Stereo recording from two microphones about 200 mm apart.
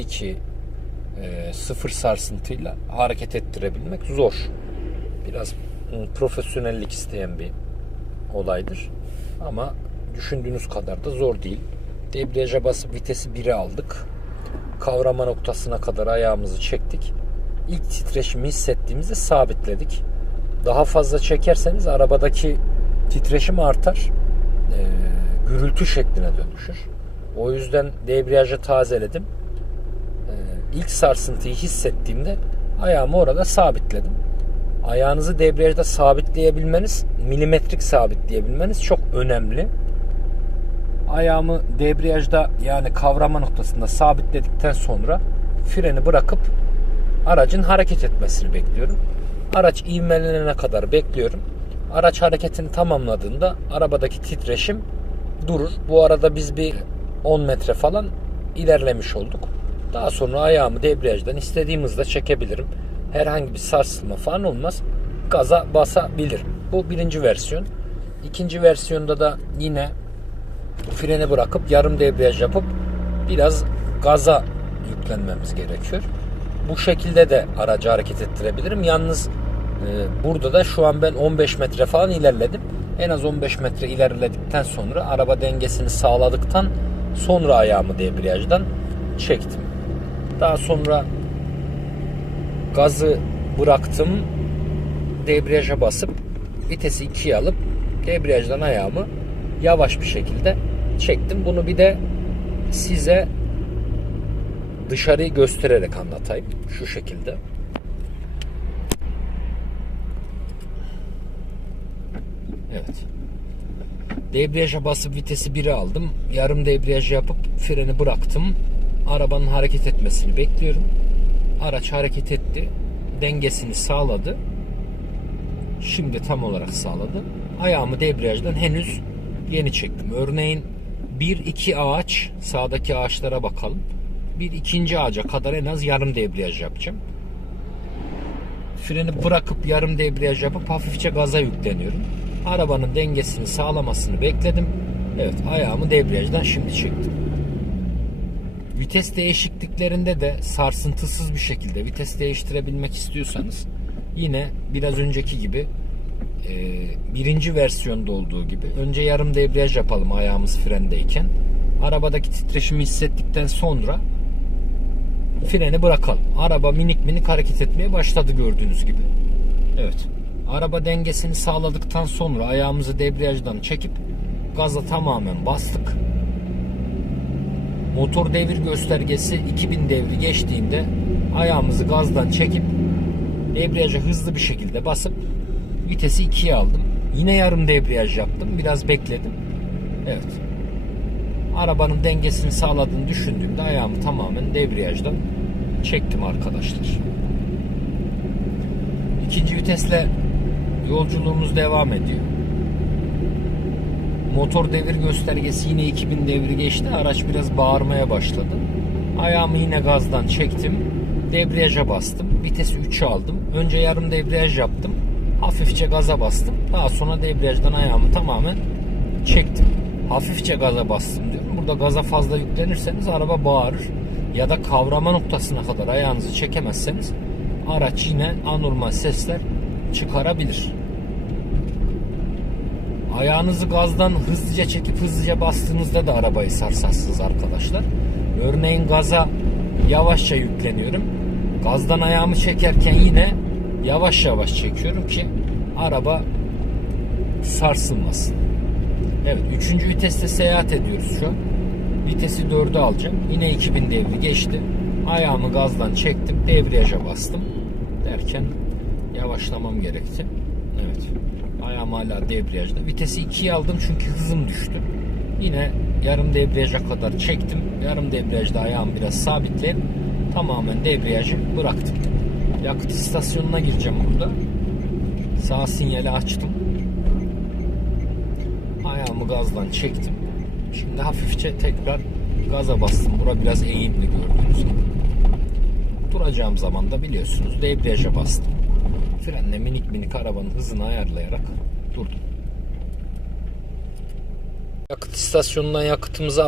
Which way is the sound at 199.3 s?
15° left (ahead or behind).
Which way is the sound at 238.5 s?
15° left (ahead or behind).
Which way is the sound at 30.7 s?
Centre (ahead or behind).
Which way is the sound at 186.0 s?
15° left (ahead or behind).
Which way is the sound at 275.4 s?
15° left (ahead or behind).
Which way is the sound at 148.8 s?
15° left (ahead or behind).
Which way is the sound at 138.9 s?
15° left (ahead or behind).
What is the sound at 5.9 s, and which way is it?
Speech, centre (ahead or behind).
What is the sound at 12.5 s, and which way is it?
Speech, centre (ahead or behind).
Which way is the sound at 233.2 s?
15° left (ahead or behind).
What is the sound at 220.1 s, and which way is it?
A man's voice, 15° left (ahead or behind).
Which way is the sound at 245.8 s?
15° left (ahead or behind).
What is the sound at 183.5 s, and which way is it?
Speech, 15° left (ahead or behind).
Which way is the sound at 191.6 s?
15° left (ahead or behind).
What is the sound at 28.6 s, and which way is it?
Speech, centre (ahead or behind).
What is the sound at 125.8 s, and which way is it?
Speech, 15° left (ahead or behind).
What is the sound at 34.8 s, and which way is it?
Speech, centre (ahead or behind).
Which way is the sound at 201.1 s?
15° left (ahead or behind).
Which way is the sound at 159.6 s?
15° left (ahead or behind).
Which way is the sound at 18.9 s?
Centre (ahead or behind).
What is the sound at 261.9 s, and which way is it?
Speech, 15° left (ahead or behind).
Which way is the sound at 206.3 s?
20° left (ahead or behind).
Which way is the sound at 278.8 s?
15° left (ahead or behind).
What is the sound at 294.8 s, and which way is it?
Speech, centre (ahead or behind).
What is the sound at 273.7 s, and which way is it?
Vehicle, 15° left (ahead or behind).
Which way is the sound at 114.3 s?
15° left (ahead or behind).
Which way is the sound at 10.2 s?
5° right (ahead or behind).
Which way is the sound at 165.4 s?
15° left (ahead or behind).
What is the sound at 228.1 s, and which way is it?
Speech, 15° left (ahead or behind).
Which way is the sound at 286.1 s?
15° left (ahead or behind).